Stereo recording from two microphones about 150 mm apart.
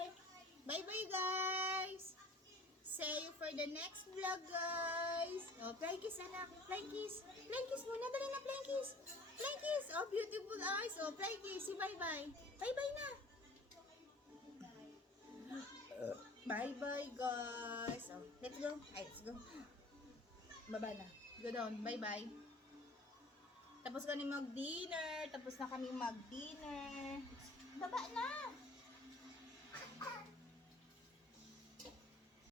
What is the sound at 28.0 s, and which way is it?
A child's voice, 5° left (ahead or behind).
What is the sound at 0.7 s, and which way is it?
Speech, 15° right (ahead or behind).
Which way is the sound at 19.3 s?
10° right (ahead or behind).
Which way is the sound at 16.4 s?
10° right (ahead or behind).